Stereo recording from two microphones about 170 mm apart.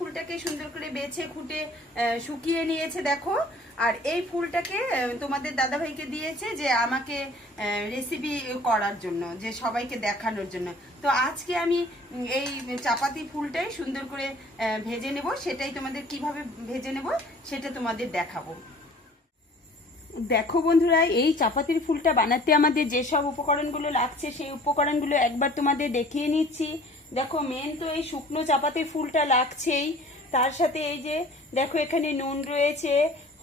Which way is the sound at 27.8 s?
35° left (ahead or behind).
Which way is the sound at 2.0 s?
5° left (ahead or behind).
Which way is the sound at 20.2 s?
80° left.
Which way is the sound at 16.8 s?
5° left (ahead or behind).